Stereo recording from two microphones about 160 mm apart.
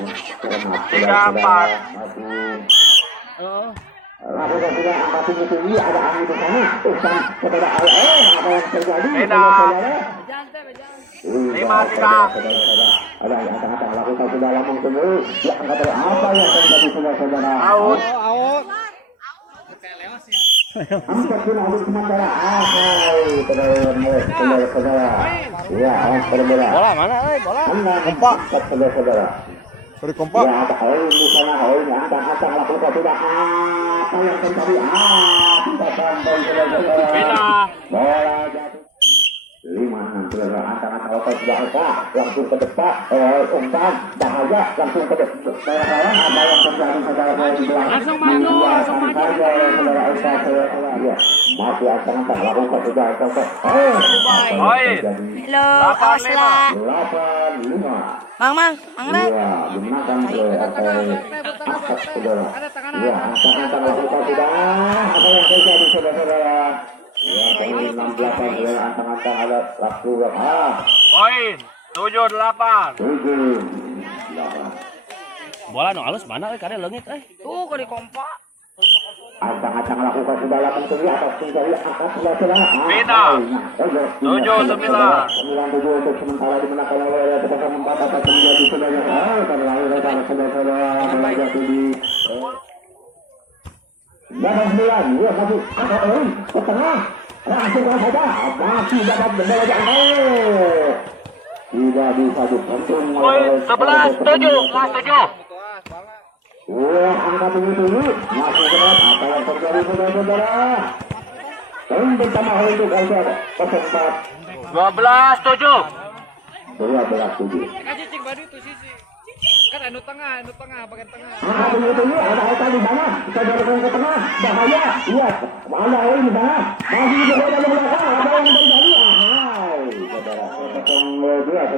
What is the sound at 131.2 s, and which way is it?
Speech, 35° right (ahead or behind).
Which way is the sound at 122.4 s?
30° right (ahead or behind).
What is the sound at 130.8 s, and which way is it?
A man's voice, 20° right (ahead or behind).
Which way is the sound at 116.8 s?
30° right (ahead or behind).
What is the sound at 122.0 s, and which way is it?
Speech, 40° right (ahead or behind).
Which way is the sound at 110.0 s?
30° right (ahead or behind).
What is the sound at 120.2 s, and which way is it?
Speech, 30° left (ahead or behind).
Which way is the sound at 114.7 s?
15° right (ahead or behind).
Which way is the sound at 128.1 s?
40° right (ahead or behind).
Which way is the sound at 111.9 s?
40° right (ahead or behind).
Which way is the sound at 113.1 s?
40° right (ahead or behind).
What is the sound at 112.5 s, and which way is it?
A man's voice, 25° right (ahead or behind).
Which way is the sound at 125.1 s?
45° right (ahead or behind).